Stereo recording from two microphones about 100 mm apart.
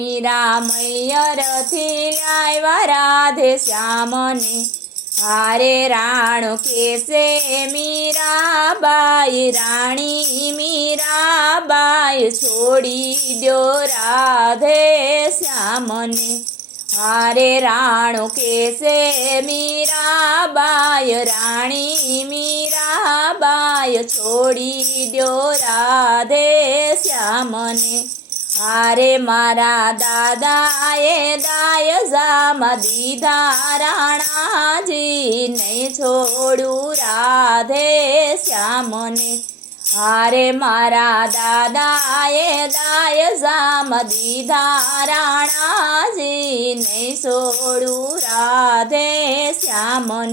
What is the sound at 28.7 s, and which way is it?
Music, 25° right (ahead or behind).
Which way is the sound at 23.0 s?
15° right (ahead or behind).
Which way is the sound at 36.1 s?
30° right (ahead or behind).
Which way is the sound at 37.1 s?
25° right (ahead or behind).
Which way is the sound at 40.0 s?
20° right (ahead or behind).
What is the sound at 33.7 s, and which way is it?
Female singing, 20° right (ahead or behind).